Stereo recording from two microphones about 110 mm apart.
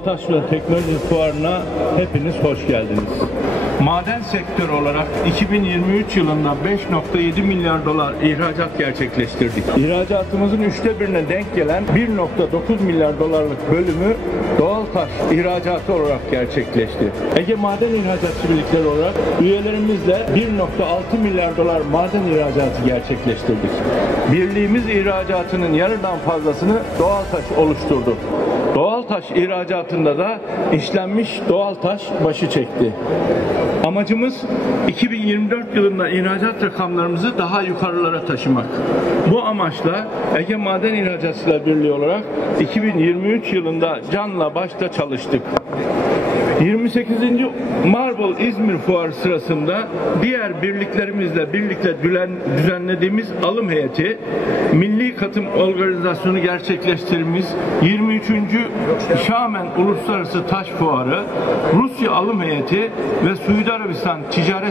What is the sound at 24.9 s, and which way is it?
A man's voice, 20° left (ahead or behind).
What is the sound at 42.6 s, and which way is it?
A man's voice, 10° left (ahead or behind).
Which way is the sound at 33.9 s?
20° left (ahead or behind).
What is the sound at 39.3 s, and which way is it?
A man's voice, 20° left (ahead or behind).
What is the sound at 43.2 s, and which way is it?
A man's voice, 15° left (ahead or behind).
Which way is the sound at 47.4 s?
20° left (ahead or behind).